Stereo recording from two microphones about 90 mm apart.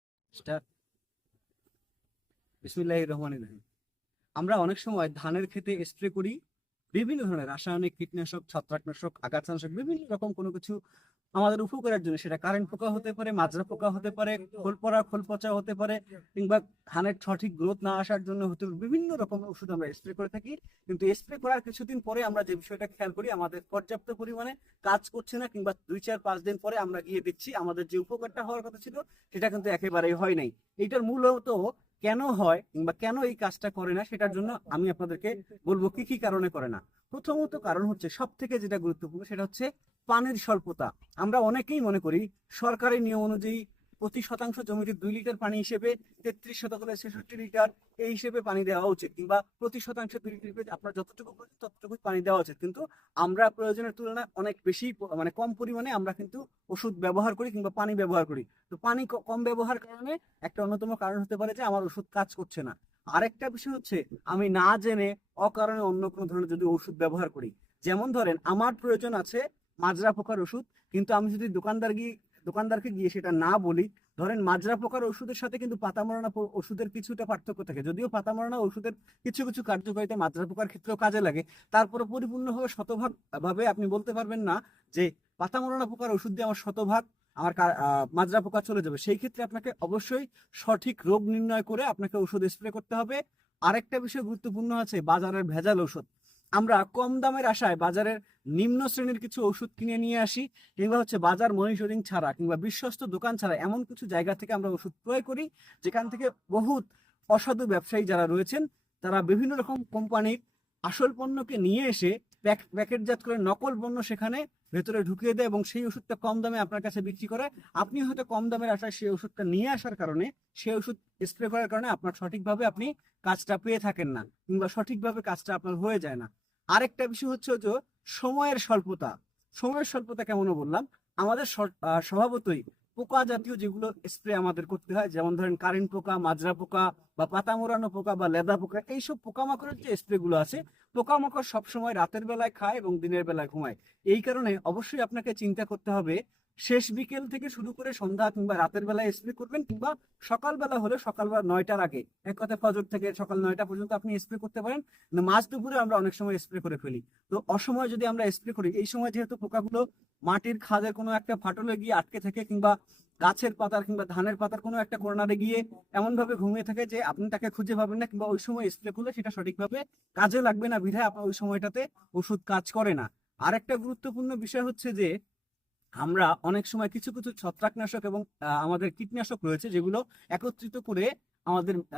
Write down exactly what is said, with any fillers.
Start. বিসমিল্লাহির রহমানির রহিম। আমরা অনেক সময় ধানের ক্ষেতে স্প্রে করি বিভিন্ন ধরনের রাসায়নিক কীটনাশক, ছত্রাকনাশক, আগাছানাশক, বিভিন্ন রকম কোনো কিছু আমাদের উপকারের জন্য। সেটা কারেন্ট পোকা হতে পারে, মাজরা পোকা হতে পারে, খোল পড়া খোল পচা হতে পারে, কিংবা ধানের সঠিক গ্রোথ না আসার জন্য হতে পারে। বিভিন্ন রকমের ওষুধ আমরা স্প্রে করে থাকি, কিন্তু স্প্রে করার কিছুদিন পরে আমরা যে বিষয়টা খেয়াল করি, আমাদের পর্যাপ্ত পরিমাণে কাজ করছে না, কিংবা দুই চার পাঁচ দিন পরে আমরা গিয়ে দেখছি আমাদের যে উপকারটা হওয়ার কথা ছিল সেটা কিন্তু একেবারেই হয় নাই। এইটার মূলত কেন হয় কিংবা কেন এই কাজটা করে না, সেটার জন্য আমি আপনাদেরকে বলবো কি কি কারণে করে না। প্রথমত কারণ হচ্ছে, সব থেকে যেটা গুরুত্বপূর্ণ, সেটা হচ্ছে পানির স্বল্পতা। আমরা অনেকেই মনে করি সরকারি নিয়ম অনুযায়ী প্রতি শতাংশ জমিতে দুই লিটার পানি হিসেবে তেত্রিশ শতকরা ছেষট্টি লিটার এই হিসেবে পানি দেওয়া উচিত, কিংবা প্রতি শতাংশ দুই লিটার আপনার যতটুকু প্রয়োজন ততটুকু পানি দেওয়া উচিত। কিন্তু আমরা প্রয়োজনের তুলনায় অনেক বেশি মানে কম পরিমাণে আমরা কিন্তু ওষুধ ব্যবহার করি কিংবা পানি ব্যবহার করি। তো পানি কম ব্যবহার কারণে একটা অন্যতম কারণ হতে পারে যে আমার ওষুধ কাজ করছে না। আরেকটা বিষয় হচ্ছে, আমি না জেনে অকারণে অন্য কোনো ধরনের যদি ওষুধ ব্যবহার করি, যেমন ধরেন আমার প্রয়োজন আছে মাজরা পোকার ওষুধ, কিন্তু আমি যদি দোকানদার গিয়ে দোকানদারকে গিয়ে সেটা না বলি, ধরেন মাজরা পোকার ওষুধের সাথে কিন্তু পাতা মরানা ওষুধের কিছুটা পার্থক্য থাকে। যদিও পাতা মরানা ওষুধের কিছু কিছু কার্যকারিতা মাজরা পোকার ক্ষেত্রেও কাজে লাগে, তারপরে পরিপূর্ণভাবে শতভাগ ভাবে আপনি বলতে পারবেন না যে পাতা মরানা পোকার ওষুধ দিয়ে আমার শতভাগ আমার মাজরা পোকা চলে যাবে। সেই ক্ষেত্রে আপনাকে অবশ্যই সঠিক রোগ নির্ণয় করে আপনাকে ওষুধ স্প্রে করতে হবে। আরেকটা বিষয় গুরুত্বপূর্ণ আছে, বাজারের ভেজাল ওষুধ। আমরা কম দামের আশায় বাজারের নিম্ন শ্রেণীর কিছু ওষুধ কিনে নিয়ে আসি, কিংবা হচ্ছে বাজার মনিটরিং ছাড়া কিংবা বিশ্বস্ত দোকান ছাড়া এমন কিছু জায়গা থেকে আমরা ওষুধ ক্রয় করি, যেখান থেকে বহুত অসাধু ব্যবসায়ী যারা রয়েছেন তারা বিভিন্ন রকম কোম্পানির আসল পণ্যকে নিয়ে এসে প্যাকেটজাত করে নকল পণ্য সেখানে ভেতরে ঢুকিয়ে দেয় এবং সেই ওষুধটা কম দামে আপনার কাছে বিক্রি করে। আপনি হয়তো কম দামের আশায় সেই ওষুধটা নিয়ে আসার কারণে, সেই ওষুধ স্প্রে করার কারণে আপনার সঠিকভাবে আপনি কাজটা পেয়ে থাকেন না, কিংবা সঠিকভাবে কাজটা আপনার হয়ে যায় না। আরেকটা বিষয় হচ্ছে যে সময়ের স্বল্পতা। সময়ের স্বল্পতা কেমন বললাম, আমাদের স্বভাবতই পোকা জাতীয় যেগুলো স্প্রে আমাদের করতে হয়, যেমন ধরেন কারেন্ট পোকা, মাজরা পোকা বা পাতা মোড়ানো পোকা বা লেদা পোকা, এইসব পোকামাকড়ের যে স্প্রে গুলো আছে, পোকামাকড় সবসময় রাতের বেলায় খায় এবং দিনের বেলায় ঘুমায়। এই কারণে অবশ্যই আপনাকে চিন্তা করতে হবে, শেষ বিকেল থেকে শুরু করে সন্ধ্যা কিংবা রাতের বেলায় স্প্রে করবেন, কিংবা সকালবেলা হলে সকালবেলা নয়টার আগে, এক কথা ফজর থেকে সকাল নয়টা পর্যন্ত আপনি স্প্রে করতে পারেন। মাঝ দুপুরে আমরা অনেক সময় স্প্রে করে ফেলি। তো অসময় যদি আমরা স্প্রে করি, এই সময় যেহেতু পোকাগুলো মাটির খাদের কোনো একটা ফাটলে গিয়ে আটকে থাকে, কিংবা গাছের পাতার কিংবা ধানের পাতার কোনো একটা কর্নারে গিয়ে এমন ভাবে ঘুমিয়ে থাকে যে আপনি তাকে খুঁজে পাবেন না, কিংবা ওই সময় স্প্রে করলে সেটা সঠিকভাবে কাজে লাগবে না, বিধায় আপনার ওই সময়টাতে ওষুধ কাজ করে না। আর একটা গুরুত্বপূর্ণ বিষয় হচ্ছে যে, আমরা অনেক সময় কিছু কিছু ছত্রাকনাশক এবং আমাদের কীটনাশক রয়েছে যেগুলো একত্রিত করে আমাদের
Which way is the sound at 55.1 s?
10° left (ahead or behind).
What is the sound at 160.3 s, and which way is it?
Speech, 5° left (ahead or behind).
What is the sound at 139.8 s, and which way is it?
Speech, 20° left (ahead or behind).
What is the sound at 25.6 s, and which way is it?
Speech, 10° left (ahead or behind).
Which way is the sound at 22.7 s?
20° left (ahead or behind).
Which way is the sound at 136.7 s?
15° left (ahead or behind).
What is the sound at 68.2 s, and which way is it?
Speech, 25° left (ahead or behind).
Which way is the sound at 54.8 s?
5° right (ahead or behind).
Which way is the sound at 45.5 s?
10° left (ahead or behind).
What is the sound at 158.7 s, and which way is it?
Speech, centre (ahead or behind).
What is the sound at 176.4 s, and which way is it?
Speech, 15° left (ahead or behind).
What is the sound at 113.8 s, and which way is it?
Speech, 15° left (ahead or behind).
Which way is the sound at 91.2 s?
20° left (ahead or behind).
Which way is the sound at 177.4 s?
20° left (ahead or behind).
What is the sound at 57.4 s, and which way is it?
Speech, 25° left (ahead or behind).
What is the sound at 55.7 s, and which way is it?
Speech, 5° left (ahead or behind).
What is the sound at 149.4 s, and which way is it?
Speech, 15° left (ahead or behind).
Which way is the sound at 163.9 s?
20° left (ahead or behind).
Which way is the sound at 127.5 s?
15° left (ahead or behind).